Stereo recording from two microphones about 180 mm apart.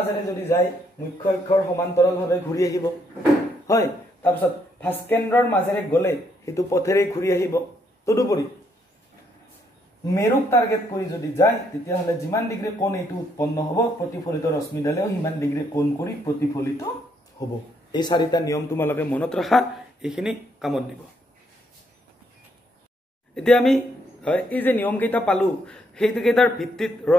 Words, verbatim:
মাজেৰে যদি যায় মুখ্য অক্ষৰ সমান্তৰালভাৱে ঘূৰি আহিব হয় তাৰপিছত ফাৰ্ষ্ট কেন্দ্ৰৰ মাজেৰে গলে হেতু পথেৰে ঘূৰি আহিব তদুপৰি মেৰুক টাৰ্গেট কৰি যদি যায় তেতিয়া হলে যিমান ডিগ্ৰী কোণ এটো উৎপন্ন হ'ব প্ৰতিফলিত ৰশ্মিডালেও হিমান ডিগ্ৰী কোণ কৰি প্ৰতিফলিত হ'ব এই চাৰিটা নিয়ম তোমালোকে মনত ৰাখা এইখিনি কামত দিব এতিয়া আমি এই যে নিয়ম কেইটা পালো সেইটো কেইটাৰ ভিত্তিত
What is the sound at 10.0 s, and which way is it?
A man's voice, 15° left (ahead or behind).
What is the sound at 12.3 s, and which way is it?
A man's voice, 15° left (ahead or behind).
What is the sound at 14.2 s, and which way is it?
A man's voice, 20° left (ahead or behind).